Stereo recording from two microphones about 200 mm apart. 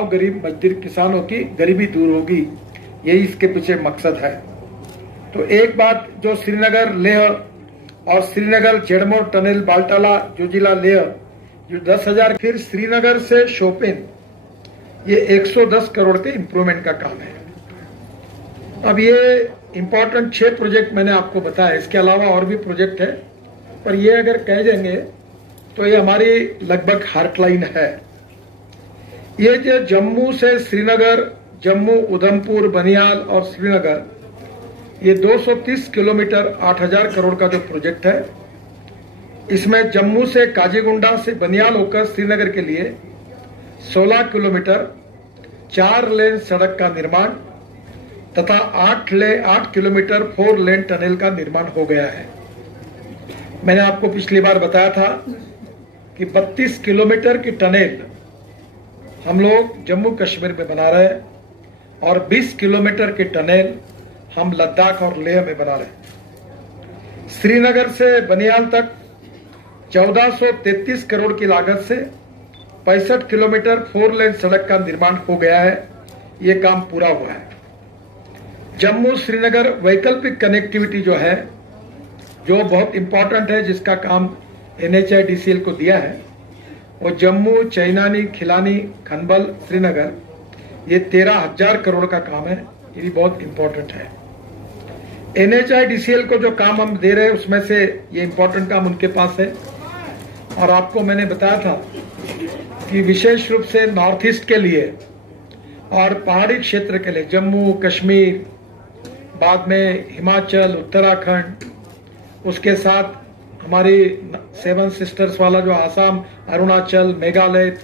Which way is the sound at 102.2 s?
55° right (ahead or behind).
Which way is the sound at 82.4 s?
55° right (ahead or behind).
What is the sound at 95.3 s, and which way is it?
A man's voice, 50° right (ahead or behind).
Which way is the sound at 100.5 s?
55° right (ahead or behind).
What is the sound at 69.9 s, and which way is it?
Speech, 55° right (ahead or behind).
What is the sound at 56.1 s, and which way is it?
Speech, 55° right (ahead or behind).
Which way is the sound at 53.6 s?
55° right (ahead or behind).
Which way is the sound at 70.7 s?
55° right (ahead or behind).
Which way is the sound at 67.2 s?
50° right (ahead or behind).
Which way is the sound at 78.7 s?
55° right (ahead or behind).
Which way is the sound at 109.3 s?
55° right (ahead or behind).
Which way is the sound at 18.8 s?
55° right (ahead or behind).